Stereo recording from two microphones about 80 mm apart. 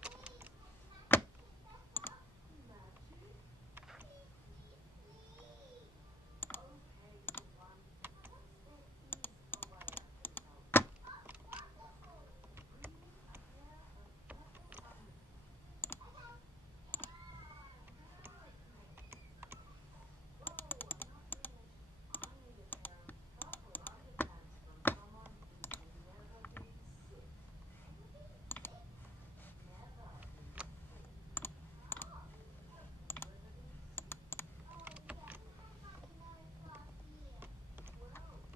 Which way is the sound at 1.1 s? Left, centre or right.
Left.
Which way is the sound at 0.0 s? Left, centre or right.
Centre.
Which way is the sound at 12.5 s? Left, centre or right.
Right.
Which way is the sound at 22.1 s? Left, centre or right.
Left.